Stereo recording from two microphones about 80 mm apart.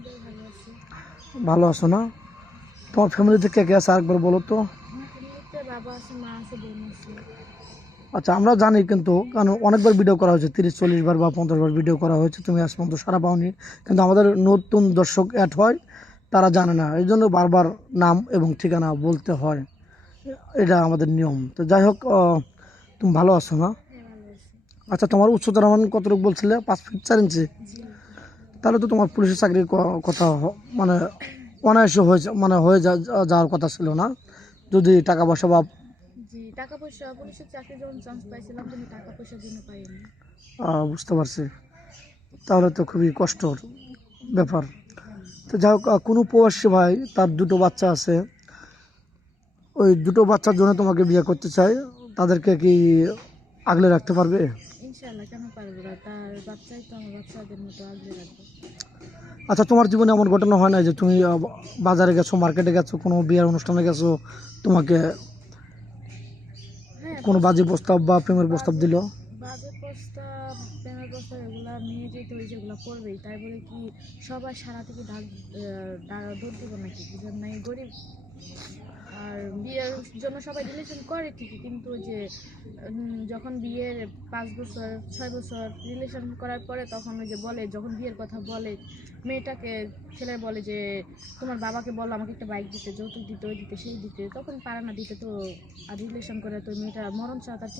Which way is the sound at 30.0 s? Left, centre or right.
Left.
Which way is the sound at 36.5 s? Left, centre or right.
Right.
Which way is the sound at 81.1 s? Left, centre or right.
Right.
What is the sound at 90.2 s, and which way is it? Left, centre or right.
Speech, right.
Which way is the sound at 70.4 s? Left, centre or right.
Right.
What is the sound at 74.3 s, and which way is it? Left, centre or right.
Speech, right.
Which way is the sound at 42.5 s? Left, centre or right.
Centre.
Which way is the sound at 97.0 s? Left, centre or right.
Right.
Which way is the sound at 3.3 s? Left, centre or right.
Centre.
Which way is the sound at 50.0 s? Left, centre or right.
Centre.